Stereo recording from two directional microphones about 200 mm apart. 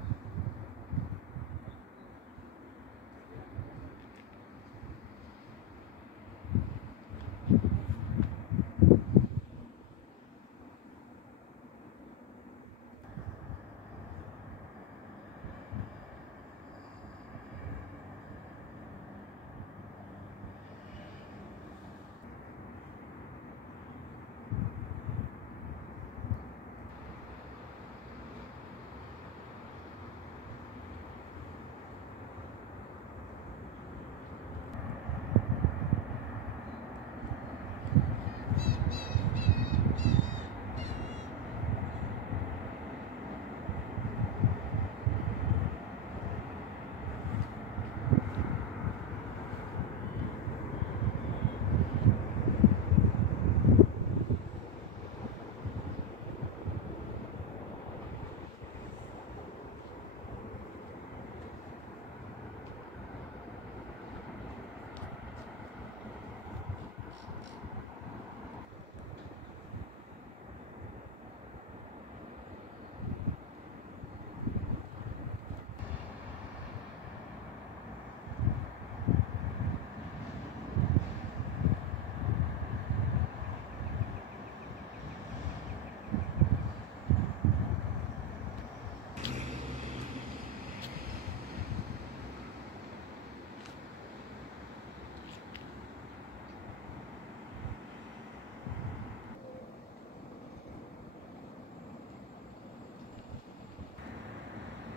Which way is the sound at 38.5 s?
50° right (ahead or behind).